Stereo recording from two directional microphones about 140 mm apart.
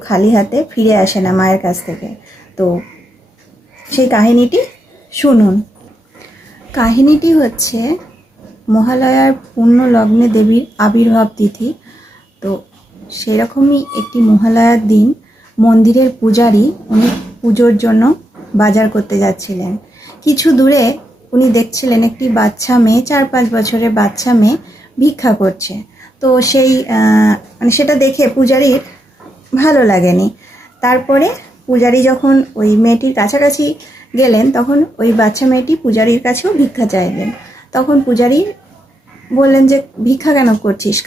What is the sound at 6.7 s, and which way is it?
Speech, 25° left (ahead or behind).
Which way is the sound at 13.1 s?
25° left (ahead or behind).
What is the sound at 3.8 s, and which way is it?
Speech, 20° left (ahead or behind).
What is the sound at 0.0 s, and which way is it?
Speech, 20° left (ahead or behind).